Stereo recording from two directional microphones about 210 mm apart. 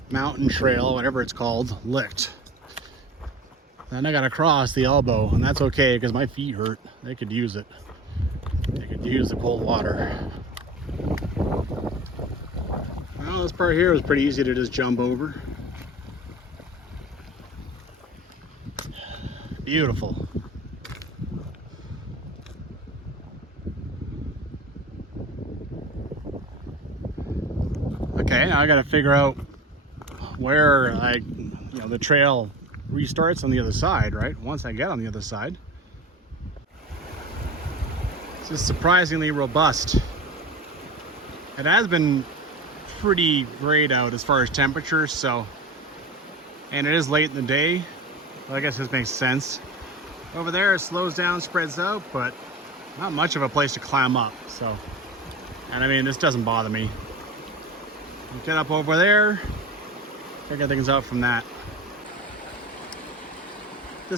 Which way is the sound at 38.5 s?
20° right (ahead or behind).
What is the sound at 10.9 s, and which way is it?
Boat, centre (ahead or behind).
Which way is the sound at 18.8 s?
30° right (ahead or behind).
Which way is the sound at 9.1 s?
25° right (ahead or behind).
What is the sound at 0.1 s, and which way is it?
Speech, 15° right (ahead or behind).